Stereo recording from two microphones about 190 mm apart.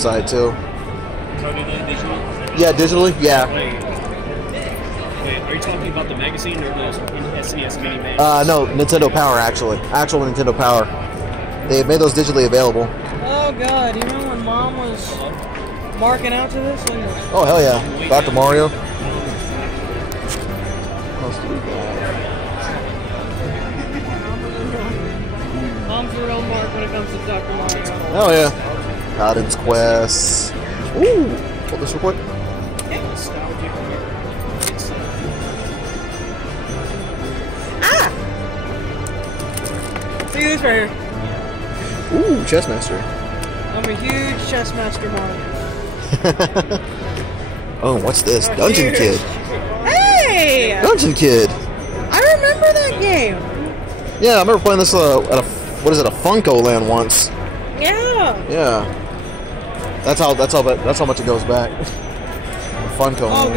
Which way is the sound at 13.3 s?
65° right (ahead or behind).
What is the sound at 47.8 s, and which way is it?
Speech, 5° right (ahead or behind).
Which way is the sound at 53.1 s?
60° right (ahead or behind).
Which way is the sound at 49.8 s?
70° right (ahead or behind).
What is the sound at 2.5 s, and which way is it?
Speech, 10° right (ahead or behind).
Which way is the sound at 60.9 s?
15° right (ahead or behind).